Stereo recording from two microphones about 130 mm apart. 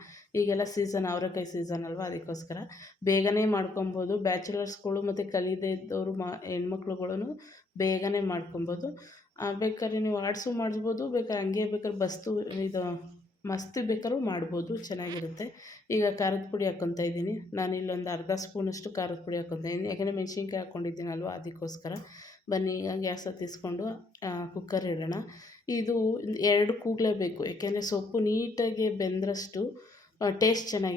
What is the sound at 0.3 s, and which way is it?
A woman's voice, 25° left (ahead or behind).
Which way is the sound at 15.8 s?
25° left (ahead or behind).